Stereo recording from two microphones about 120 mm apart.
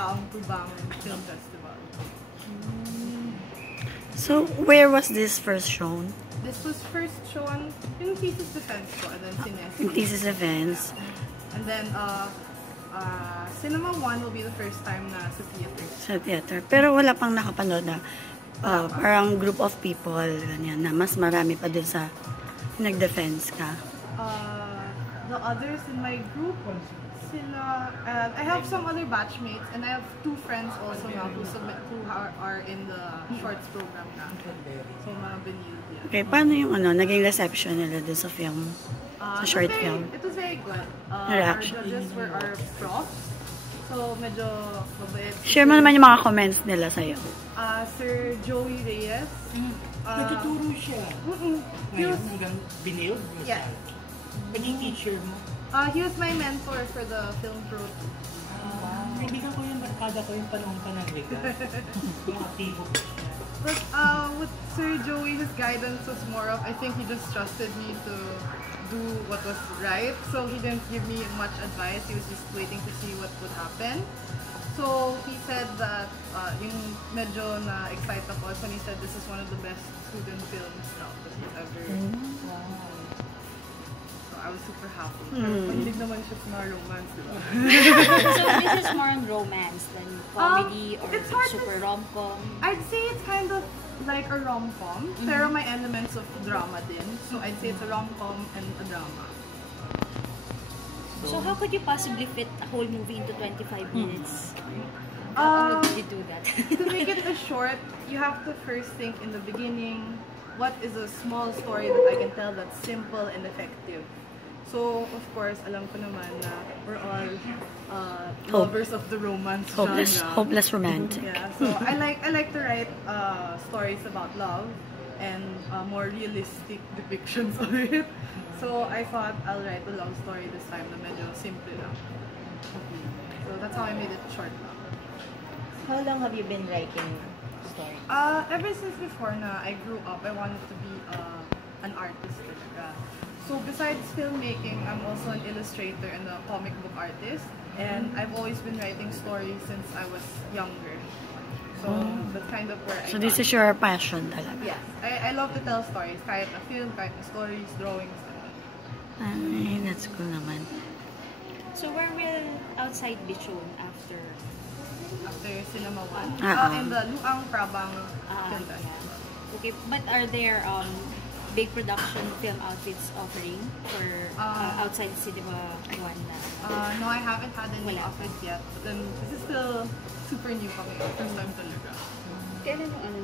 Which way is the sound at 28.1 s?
10° left (ahead or behind).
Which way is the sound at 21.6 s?
25° right (ahead or behind).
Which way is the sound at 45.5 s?
10° right (ahead or behind).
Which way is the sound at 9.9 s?
10° right (ahead or behind).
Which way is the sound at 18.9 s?
15° right (ahead or behind).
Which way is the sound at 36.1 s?
15° right (ahead or behind).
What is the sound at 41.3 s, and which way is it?
A woman's voice, 15° right (ahead or behind).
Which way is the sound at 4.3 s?
15° right (ahead or behind).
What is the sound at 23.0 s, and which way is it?
A woman's voice, 10° right (ahead or behind).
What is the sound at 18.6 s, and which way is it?
A woman's voice, centre (ahead or behind).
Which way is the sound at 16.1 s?
10° right (ahead or behind).